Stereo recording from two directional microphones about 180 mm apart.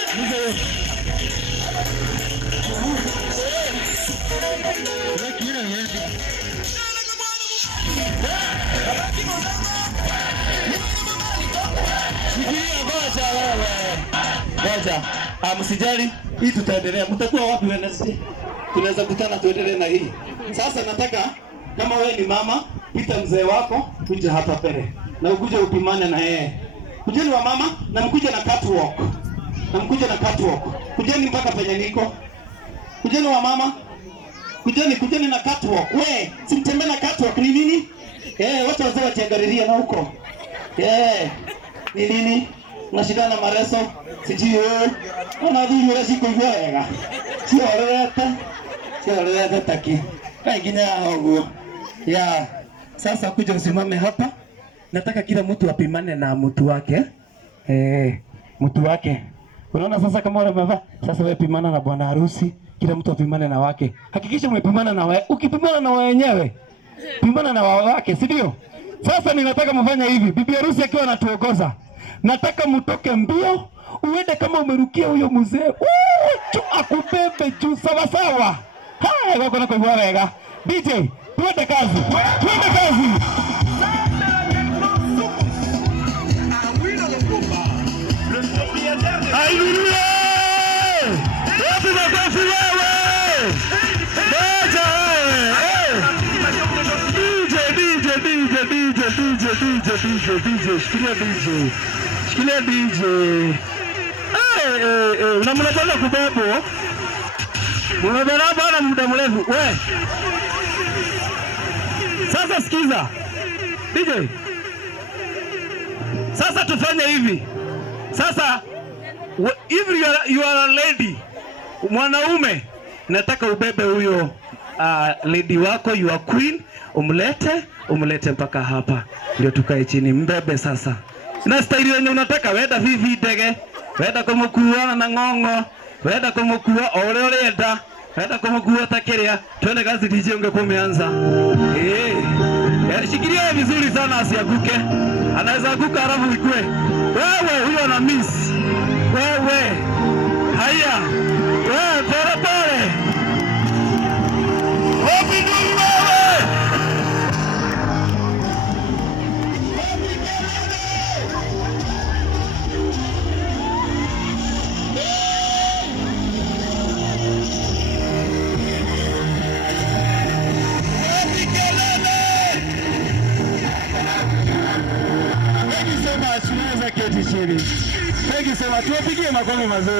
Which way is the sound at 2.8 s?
35° right (ahead or behind).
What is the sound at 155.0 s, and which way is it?
Music, 45° right (ahead or behind).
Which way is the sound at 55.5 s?
65° right (ahead or behind).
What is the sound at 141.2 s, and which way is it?
Music, 35° right (ahead or behind).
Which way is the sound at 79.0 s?
45° right (ahead or behind).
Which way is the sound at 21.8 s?
90° right.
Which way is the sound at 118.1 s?
35° right (ahead or behind).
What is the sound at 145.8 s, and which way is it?
A man's voice, 35° right (ahead or behind).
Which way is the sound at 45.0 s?
90° right.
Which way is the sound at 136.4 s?
35° right (ahead or behind).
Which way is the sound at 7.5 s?
30° right (ahead or behind).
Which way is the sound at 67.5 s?
45° right (ahead or behind).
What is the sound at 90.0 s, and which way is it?
Music, 50° right (ahead or behind).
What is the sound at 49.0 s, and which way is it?
A man's voice, 75° right (ahead or behind).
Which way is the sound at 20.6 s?
75° right (ahead or behind).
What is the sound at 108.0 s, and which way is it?
A man's voice, 30° right (ahead or behind).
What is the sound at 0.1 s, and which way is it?
Music, 35° right (ahead or behind).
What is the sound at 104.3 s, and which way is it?
A man's voice, 35° right (ahead or behind).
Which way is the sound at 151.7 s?
35° right (ahead or behind).